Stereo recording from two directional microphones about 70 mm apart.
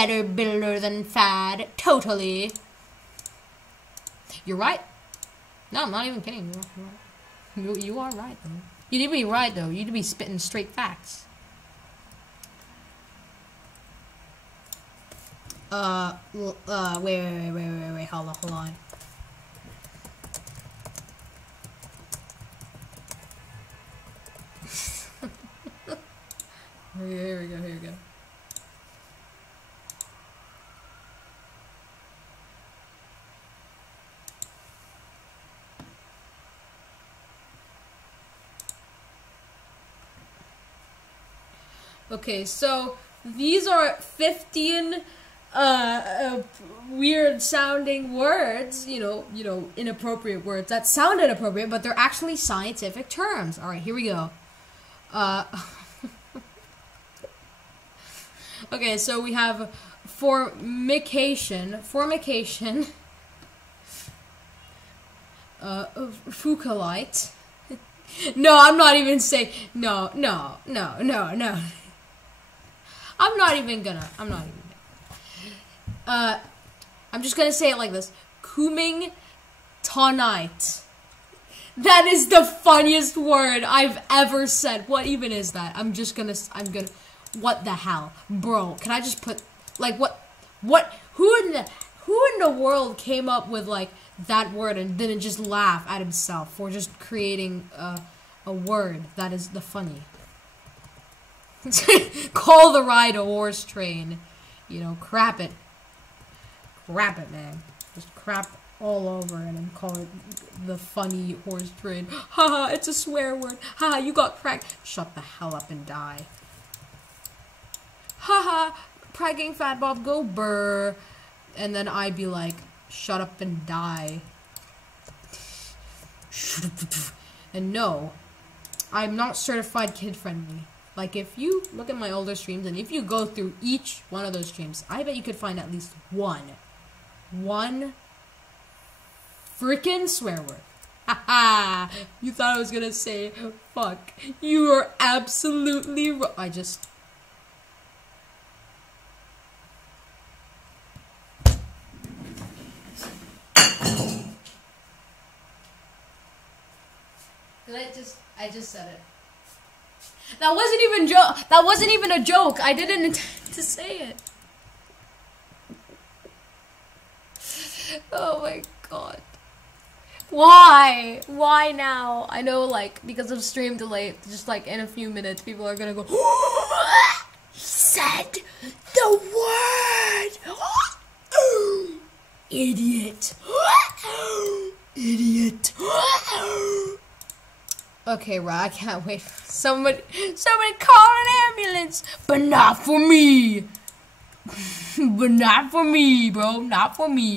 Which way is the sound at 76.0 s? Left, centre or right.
Centre.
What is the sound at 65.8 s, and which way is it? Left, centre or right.
A woman's voice, centre.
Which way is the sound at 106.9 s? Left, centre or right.
Centre.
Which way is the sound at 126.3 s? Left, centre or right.
Centre.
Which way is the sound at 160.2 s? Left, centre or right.
Centre.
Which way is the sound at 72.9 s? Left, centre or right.
Centre.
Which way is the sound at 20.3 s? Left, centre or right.
Centre.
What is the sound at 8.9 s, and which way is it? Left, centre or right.
Speech, centre.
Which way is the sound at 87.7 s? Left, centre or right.
Centre.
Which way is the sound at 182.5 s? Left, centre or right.
Centre.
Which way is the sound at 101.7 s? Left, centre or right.
Centre.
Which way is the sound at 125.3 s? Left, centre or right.
Centre.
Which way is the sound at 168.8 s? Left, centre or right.
Centre.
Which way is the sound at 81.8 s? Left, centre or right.
Centre.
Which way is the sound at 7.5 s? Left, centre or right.
Centre.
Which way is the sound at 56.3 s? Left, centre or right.
Centre.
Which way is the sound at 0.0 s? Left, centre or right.
Centre.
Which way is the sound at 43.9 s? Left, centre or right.
Centre.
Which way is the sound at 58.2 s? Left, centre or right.
Centre.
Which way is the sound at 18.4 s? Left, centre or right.
Centre.